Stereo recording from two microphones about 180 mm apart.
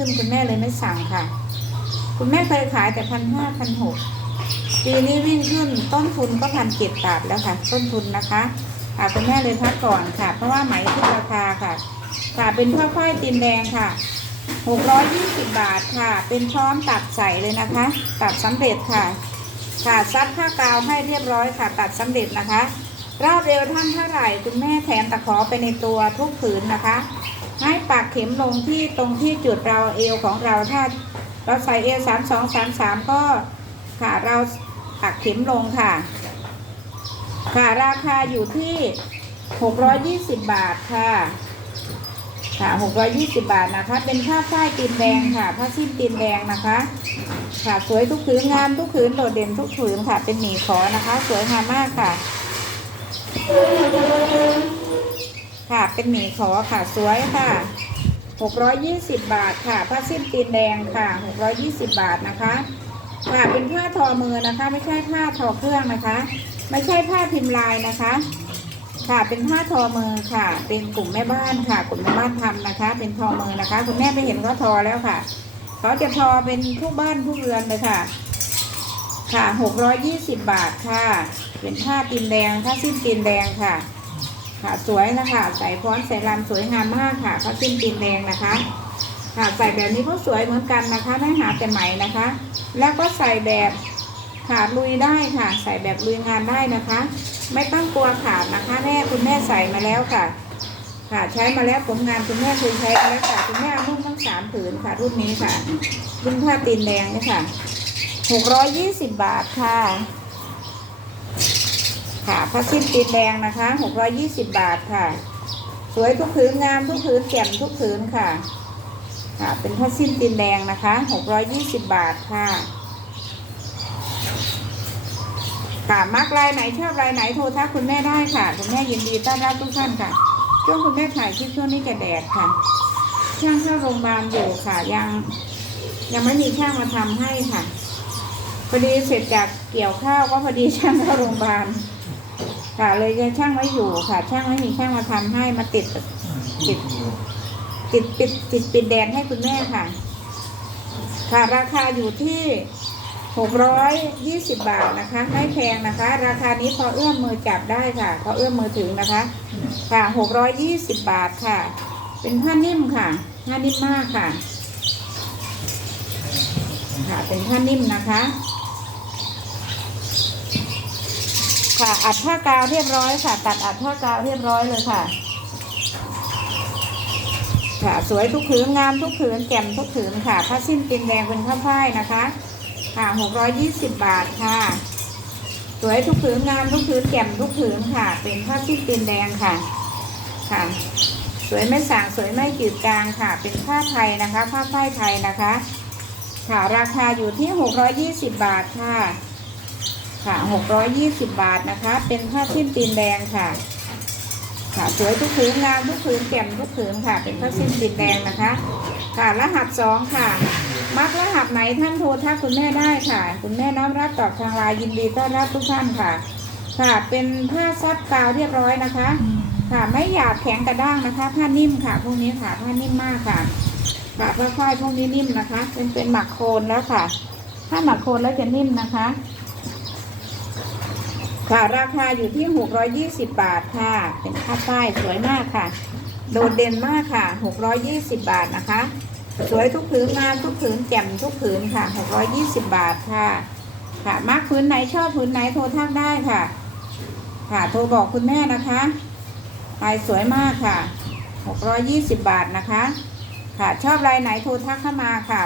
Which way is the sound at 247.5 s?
15° right (ahead or behind).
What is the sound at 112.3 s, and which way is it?
Speech, 15° right (ahead or behind).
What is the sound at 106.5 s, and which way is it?
Speech, 15° right (ahead or behind).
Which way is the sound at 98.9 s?
15° right (ahead or behind).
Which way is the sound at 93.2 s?
20° right (ahead or behind).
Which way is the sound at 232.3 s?
15° right (ahead or behind).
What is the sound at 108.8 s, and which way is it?
Speech, 15° right (ahead or behind).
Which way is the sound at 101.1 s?
15° right (ahead or behind).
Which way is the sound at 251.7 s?
20° right (ahead or behind).